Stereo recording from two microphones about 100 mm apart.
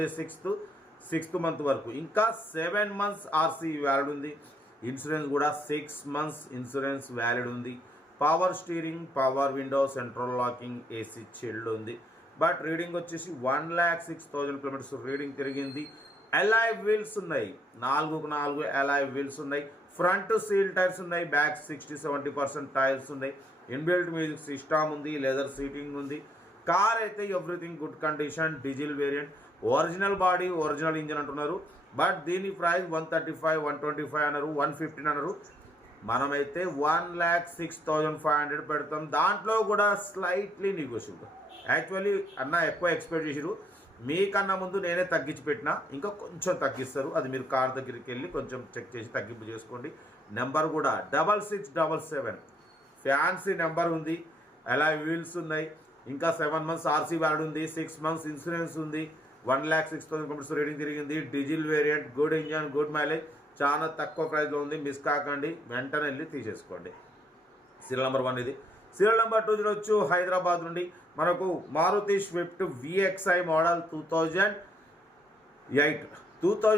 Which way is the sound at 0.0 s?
15° left (ahead or behind).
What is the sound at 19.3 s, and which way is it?
Speech, 20° left (ahead or behind).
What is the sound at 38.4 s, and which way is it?
Speech, 15° left (ahead or behind).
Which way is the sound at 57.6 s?
20° left (ahead or behind).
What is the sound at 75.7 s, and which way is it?
A man's voice, 20° left (ahead or behind).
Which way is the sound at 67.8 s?
20° left (ahead or behind).